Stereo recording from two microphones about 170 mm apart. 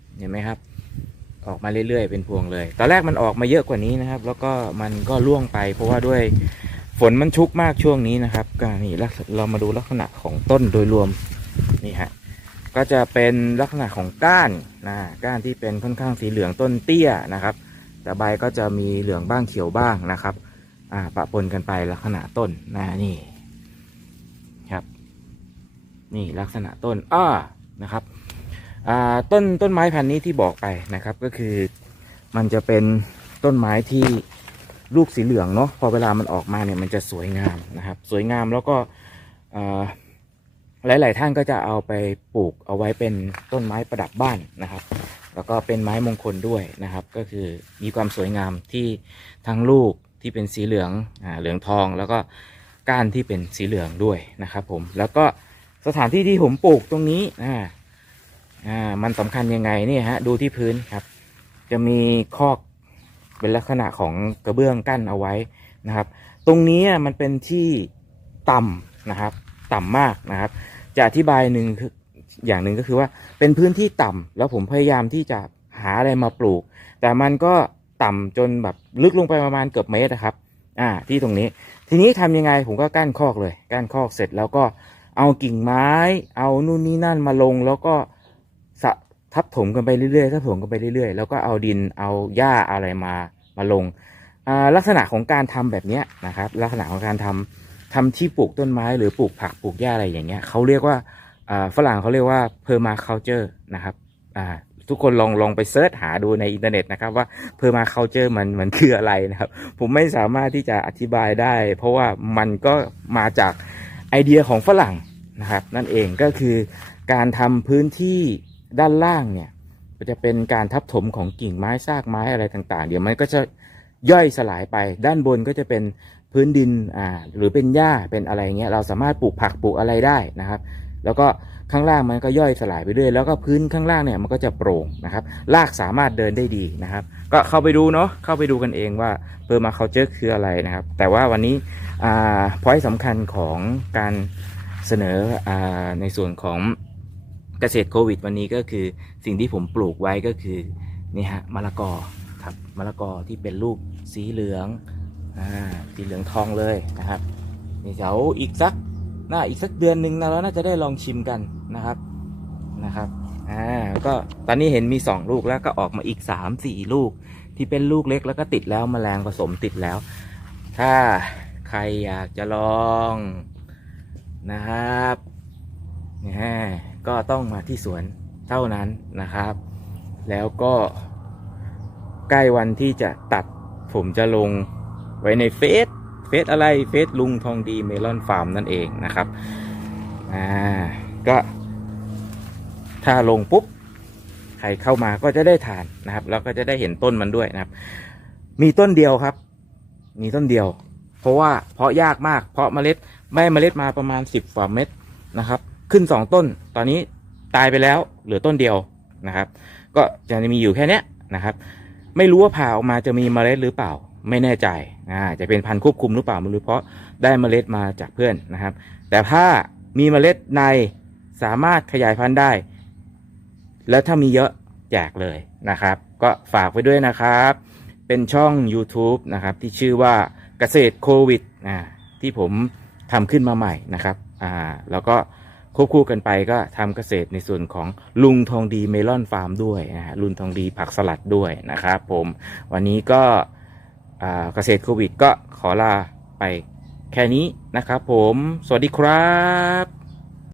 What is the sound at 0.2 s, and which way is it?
Speech, centre (ahead or behind).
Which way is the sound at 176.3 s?
15° left (ahead or behind).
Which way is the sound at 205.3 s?
20° right (ahead or behind).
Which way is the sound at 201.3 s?
5° right (ahead or behind).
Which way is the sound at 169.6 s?
Centre (ahead or behind).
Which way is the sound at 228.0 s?
15° right (ahead or behind).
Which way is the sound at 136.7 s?
15° left (ahead or behind).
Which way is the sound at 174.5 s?
10° left (ahead or behind).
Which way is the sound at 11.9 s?
5° left (ahead or behind).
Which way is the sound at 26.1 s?
5° right (ahead or behind).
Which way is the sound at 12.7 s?
10° left (ahead or behind).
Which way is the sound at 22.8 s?
5° left (ahead or behind).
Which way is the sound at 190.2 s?
5° left (ahead or behind).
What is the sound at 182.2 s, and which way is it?
Speech, 15° left (ahead or behind).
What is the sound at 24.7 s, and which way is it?
Speech, centre (ahead or behind).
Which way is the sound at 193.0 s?
10° left (ahead or behind).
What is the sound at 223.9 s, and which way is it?
Speech, 15° right (ahead or behind).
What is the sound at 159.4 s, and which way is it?
A man's voice, 25° right (ahead or behind).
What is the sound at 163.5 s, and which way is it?
Speech, centre (ahead or behind).